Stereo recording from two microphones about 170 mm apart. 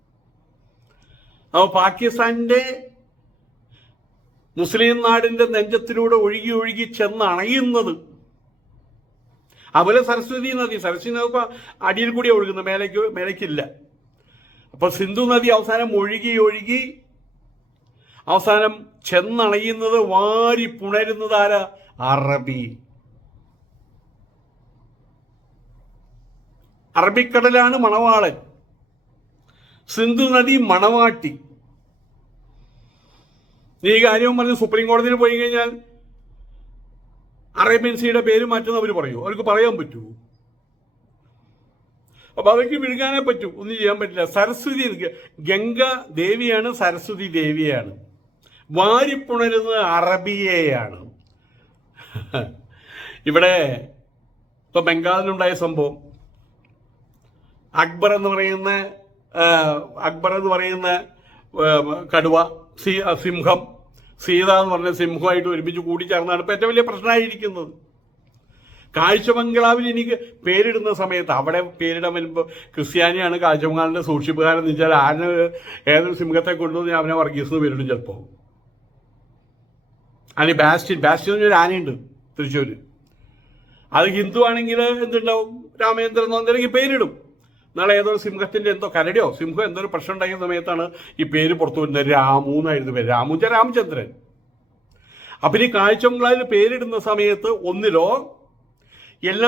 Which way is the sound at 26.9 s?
15° right (ahead or behind).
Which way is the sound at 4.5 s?
5° right (ahead or behind).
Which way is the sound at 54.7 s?
5° right (ahead or behind).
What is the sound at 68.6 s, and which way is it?
A man's voice, 10° right (ahead or behind).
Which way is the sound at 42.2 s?
10° right (ahead or behind).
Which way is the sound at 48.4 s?
10° right (ahead or behind).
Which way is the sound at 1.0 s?
10° right (ahead or behind).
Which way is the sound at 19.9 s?
10° right (ahead or behind).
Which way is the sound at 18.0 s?
10° right (ahead or behind).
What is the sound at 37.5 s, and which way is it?
Speech, 5° right (ahead or behind).